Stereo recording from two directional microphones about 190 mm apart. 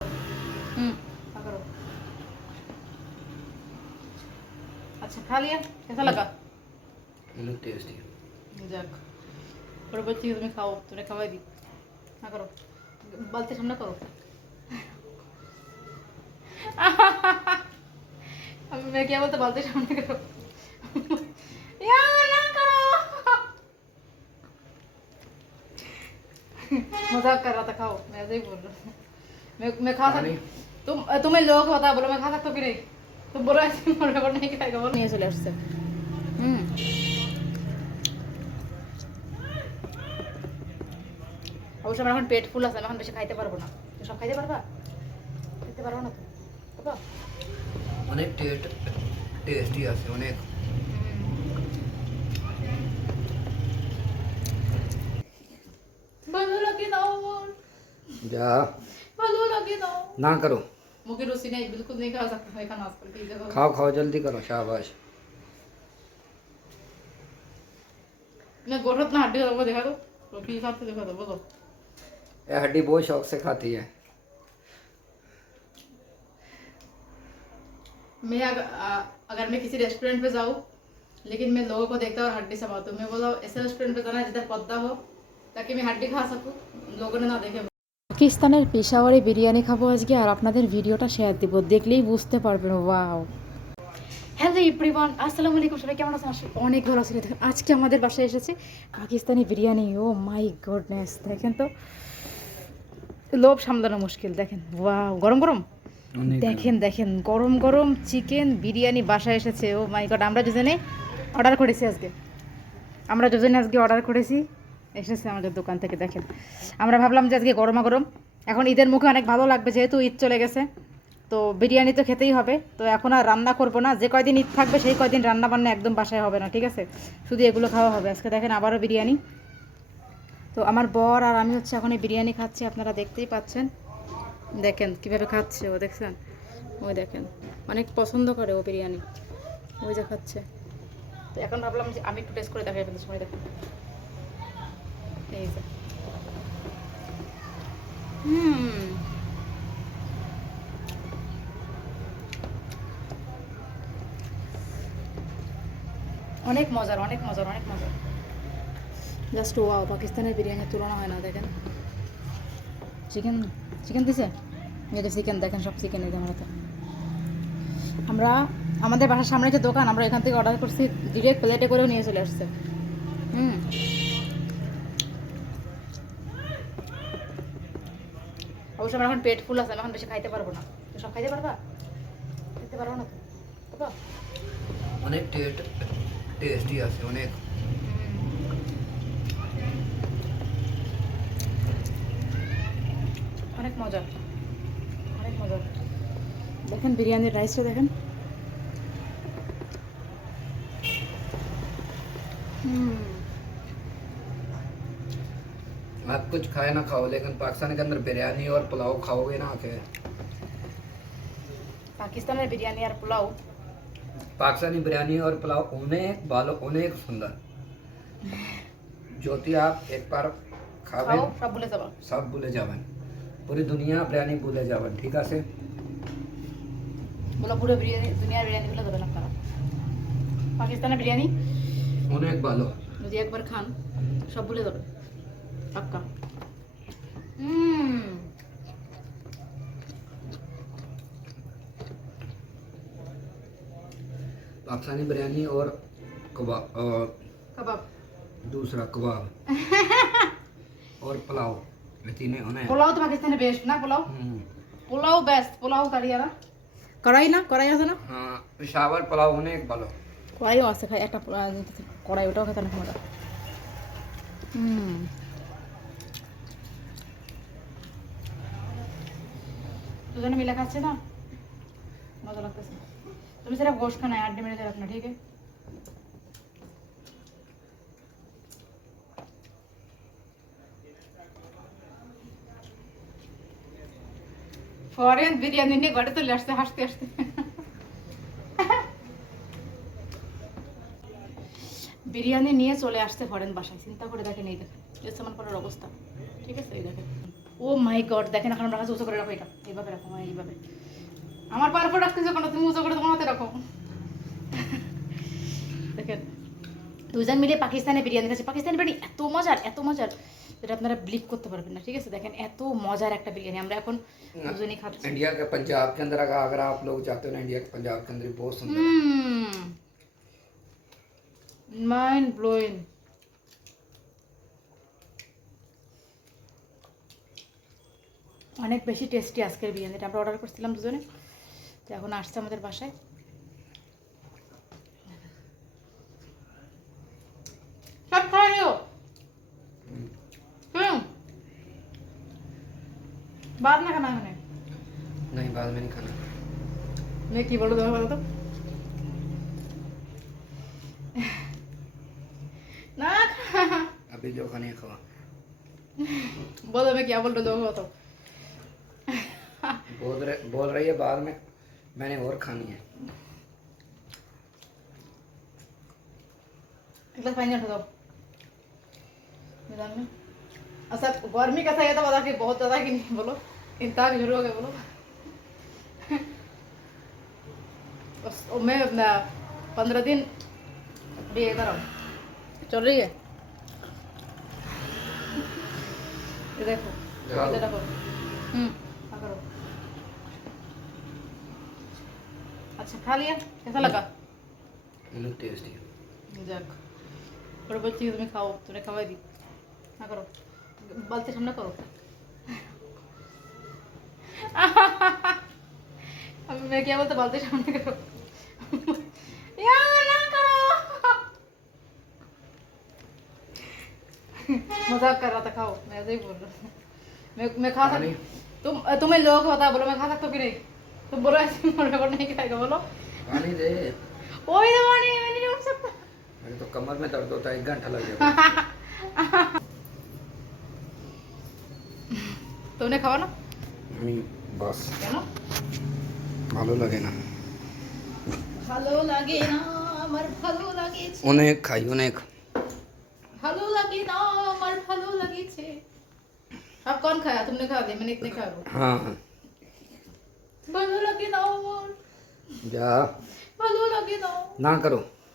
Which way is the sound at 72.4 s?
10° right (ahead or behind).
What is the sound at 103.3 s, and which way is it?
Speech, 10° left (ahead or behind).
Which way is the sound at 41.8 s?
15° left (ahead or behind).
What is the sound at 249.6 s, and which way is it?
Laughter, 5° left (ahead or behind).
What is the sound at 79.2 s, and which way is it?
A woman's voice, centre (ahead or behind).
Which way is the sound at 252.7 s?
5° left (ahead or behind).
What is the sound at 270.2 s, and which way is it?
A woman's voice, centre (ahead or behind).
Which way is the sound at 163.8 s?
20° left (ahead or behind).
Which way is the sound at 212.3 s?
5° left (ahead or behind).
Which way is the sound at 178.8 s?
15° left (ahead or behind).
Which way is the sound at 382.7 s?
25° left (ahead or behind).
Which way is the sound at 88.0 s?
25° left (ahead or behind).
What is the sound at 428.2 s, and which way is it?
Speech, 5° right (ahead or behind).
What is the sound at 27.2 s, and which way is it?
A woman's voice, centre (ahead or behind).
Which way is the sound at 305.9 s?
5° right (ahead or behind).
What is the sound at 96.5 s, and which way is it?
A woman's voice, 45° left (ahead or behind).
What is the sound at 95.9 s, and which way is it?
A woman's voice, 10° left (ahead or behind).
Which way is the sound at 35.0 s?
40° left (ahead or behind).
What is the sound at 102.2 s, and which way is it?
Sanding, 5° left (ahead or behind).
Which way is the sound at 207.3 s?
15° right (ahead or behind).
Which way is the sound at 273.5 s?
5° right (ahead or behind).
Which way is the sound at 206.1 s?
10° right (ahead or behind).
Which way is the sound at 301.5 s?
Centre (ahead or behind).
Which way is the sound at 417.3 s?
Centre (ahead or behind).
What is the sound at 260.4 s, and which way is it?
A woman's voice, 30° left (ahead or behind).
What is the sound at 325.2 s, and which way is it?
Finger snapping, 15° right (ahead or behind).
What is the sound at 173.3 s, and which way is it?
Speech, 50° left (ahead or behind).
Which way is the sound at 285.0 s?
5° left (ahead or behind).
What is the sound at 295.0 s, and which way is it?
Speech, 5° left (ahead or behind).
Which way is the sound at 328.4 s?
10° right (ahead or behind).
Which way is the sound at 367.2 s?
5° right (ahead or behind).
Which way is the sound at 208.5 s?
Centre (ahead or behind).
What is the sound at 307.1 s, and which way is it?
A woman's voice, 5° right (ahead or behind).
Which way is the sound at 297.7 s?
Centre (ahead or behind).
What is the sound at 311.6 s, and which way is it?
A woman's voice, centre (ahead or behind).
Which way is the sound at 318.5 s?
Centre (ahead or behind).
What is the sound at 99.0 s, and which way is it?
A woman's voice, 25° left (ahead or behind).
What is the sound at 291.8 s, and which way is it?
A woman's voice, 5° left (ahead or behind).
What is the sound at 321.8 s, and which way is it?
A woman's voice, centre (ahead or behind).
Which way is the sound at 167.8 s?
25° left (ahead or behind).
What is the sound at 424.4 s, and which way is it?
Speech, 5° right (ahead or behind).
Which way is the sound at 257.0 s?
60° left (ahead or behind).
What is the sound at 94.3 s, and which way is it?
A woman's voice, 5° left (ahead or behind).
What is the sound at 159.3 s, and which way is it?
A woman's voice, 40° left (ahead or behind).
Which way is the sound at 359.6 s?
10° right (ahead or behind).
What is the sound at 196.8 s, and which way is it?
A woman's voice, 25° left (ahead or behind).